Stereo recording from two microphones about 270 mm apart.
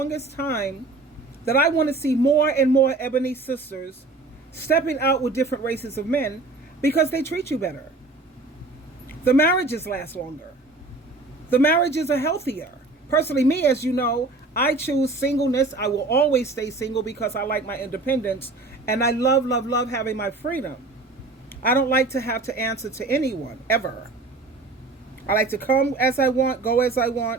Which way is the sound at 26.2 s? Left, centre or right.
Left.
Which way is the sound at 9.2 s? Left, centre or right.
Centre.